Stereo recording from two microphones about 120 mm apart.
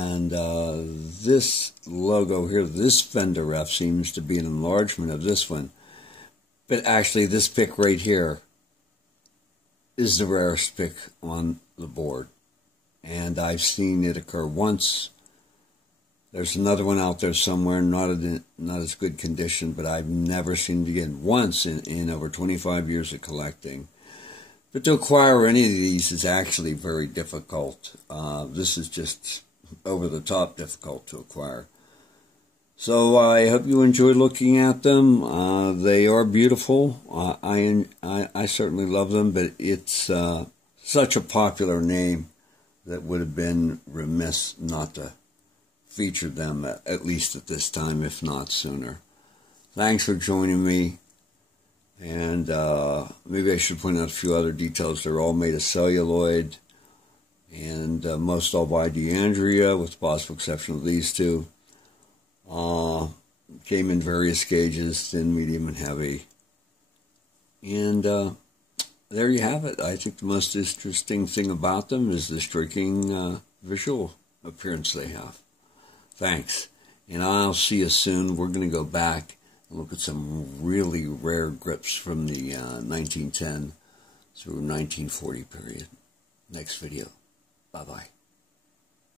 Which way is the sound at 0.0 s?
50° left (ahead or behind).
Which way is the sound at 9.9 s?
50° left (ahead or behind).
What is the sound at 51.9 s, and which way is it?
Speech, 50° left (ahead or behind).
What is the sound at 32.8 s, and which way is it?
Speech, 40° left (ahead or behind).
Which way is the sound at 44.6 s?
35° left (ahead or behind).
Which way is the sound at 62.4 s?
55° left (ahead or behind).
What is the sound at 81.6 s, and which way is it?
Speech, 55° left (ahead or behind).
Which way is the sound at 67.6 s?
50° left (ahead or behind).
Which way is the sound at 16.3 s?
50° left (ahead or behind).